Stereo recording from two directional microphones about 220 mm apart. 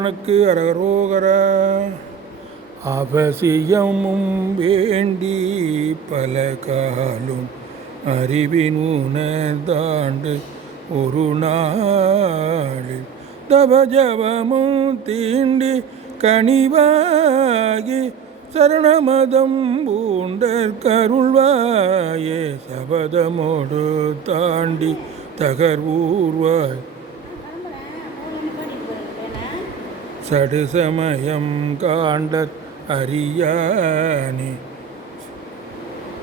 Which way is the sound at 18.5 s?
30° right (ahead or behind).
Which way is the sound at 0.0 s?
25° right (ahead or behind).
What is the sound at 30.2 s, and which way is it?
Music, 30° right (ahead or behind).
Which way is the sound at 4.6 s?
25° right (ahead or behind).